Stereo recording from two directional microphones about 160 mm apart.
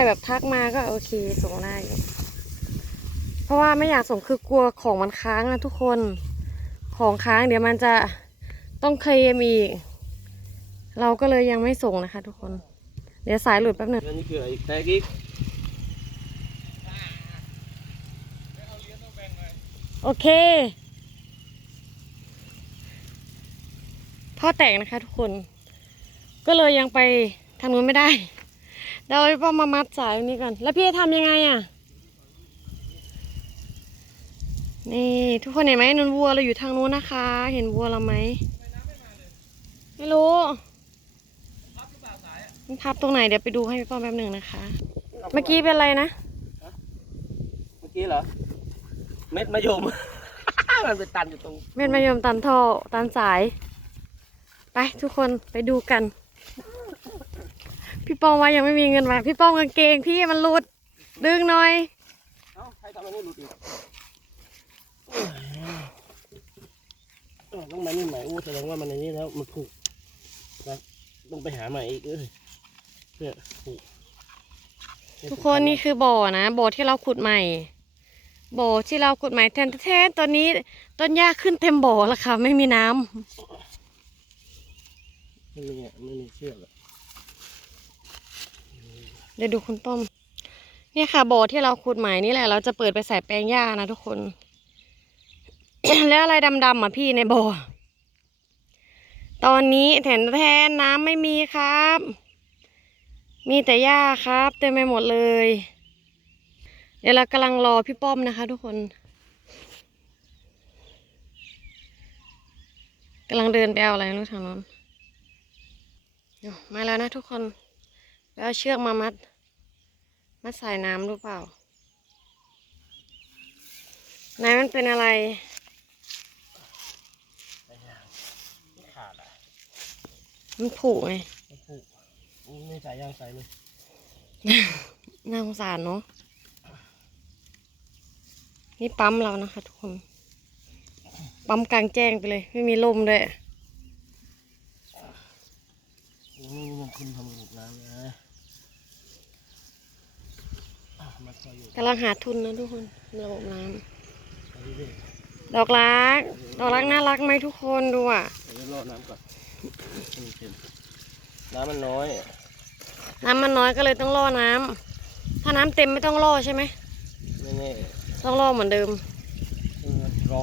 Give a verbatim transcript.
แบบทักมาก็โอเคส่งได้เพราะว่าไม่อยากส่งคือกลัวของมันค้างนะทุกคนของค้างเดี๋ยวมันจะต้องเคลมอีกเราก็เลยยังไม่ส่งนะคะทุกคนเดี๋ยวสายหลุดแป๊บนึงนี่คืออีกแท็กอีกโอเคพ่อแตกนะคะทุกคนก็เลยยังไปทางนู้นไม่ได้เดี๋ยวพ่อมามัดสายนี้ก่อนแล้วพี่จะทำยังไงอ่ะนี่ทุกคนเห็นไหมนุ่นวัวเราอยู่ทางนู้นนะคะเห็นวัวเราไหมไม่รู้มันพับตรงไหนเดี๋ยวไปดูให้พ่อแป๊บหนึ่งนะคะเมื่อกี้เป็นอะไรนะเมื่อกี้เหรอเม็ดมะยมมันเป็นตันอยู่ตรงเม็ดมะยมตันท่อตันสายไปทุกคนไปดูกันพี่ป้องว่ายังไม่มีเงินมาพี่ป้องกางเกงพี่มันหลุดดึงหน่อยเอ้าใครทำให้หลุดอีกต้องมานี่ใหม่อู้แสดงว่ามันในนี้แล้วมันผูกนะต้องไปหาใหม่อีกเลยเนี่ยผูกทุกคนนี่คือบ่อนะบ่อที่เราขุดใหม่บ่อที่เราขุดใหม่แทนแท้ตอนนี้ต้นหญ้าขึ้นเต็มบ่อแล้วค่ะไม่มีน้ำไม่มีไม่มีเชือกเดี๋ยวดูคุณต้อมเนี่ยค่ะบ่อที่เราขุดใหม่นี่แหละเราจะเปิดไปใส่แปลงหญ้านะทุกคน แล้วอะไรดำๆอ่ะพี่ในบ่อตอนนี้แทนแทนน้ำไม่มีครับมีแต่หญ้าครับเต็มไปหมดเลยเดี๋ยวเรากำลังรอพี่ป้อมนะคะทุกคนกำลังเดินไปเอาอะไรนู้นทางนู้นมาแล้วนะทุกคนไปเอาเชือกมามัดมัดสายน้ำหรือเปล่าไหนมันเป็นอะไรขาดอ่ะมันผุไงมันผุไม่ใส่ยางใส่เลยน่าสงสารเนาะนี่ปั๊มเรานะคะทุกคนปั๊มกลางแจ้งไปเลยไม่มีลมด้วยนี่มันคุณทำหมดแล้วนะกำลังหาทุนนะทุกคนระบบน้ำดอกรักดอกรักน่ารักไหมทุกคนดูอ่ะเดี๋ยวรอน้ำก่อนน้ำมันน้อยน้ำมันน้อยก็เลยต้องรอน้ำถ้าน้ำเต็มไม่ต้องรอใช่ไหมไม่แน่ต้องรอเหมือนเดิม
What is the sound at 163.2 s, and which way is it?
Speech, 10° left (ahead or behind).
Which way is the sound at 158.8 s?
20° right (ahead or behind).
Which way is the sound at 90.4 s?
20° right (ahead or behind).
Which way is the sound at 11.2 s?
10° right (ahead or behind).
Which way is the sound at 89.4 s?
Centre (ahead or behind).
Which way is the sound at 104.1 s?
10° left (ahead or behind).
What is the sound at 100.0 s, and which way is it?
A woman's voice, 10° right (ahead or behind).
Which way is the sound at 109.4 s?
Centre (ahead or behind).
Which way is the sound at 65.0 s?
10° left (ahead or behind).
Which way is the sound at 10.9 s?
15° left (ahead or behind).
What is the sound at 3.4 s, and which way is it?
Speech, 10° left (ahead or behind).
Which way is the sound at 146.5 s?
10° left (ahead or behind).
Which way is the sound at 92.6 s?
15° right (ahead or behind).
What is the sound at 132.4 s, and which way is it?
Speech, 10° left (ahead or behind).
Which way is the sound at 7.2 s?
15° left (ahead or behind).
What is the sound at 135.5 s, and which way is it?
Speech, 10° left (ahead or behind).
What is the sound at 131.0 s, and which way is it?
Speech, 5° left (ahead or behind).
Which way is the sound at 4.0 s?
5° left (ahead or behind).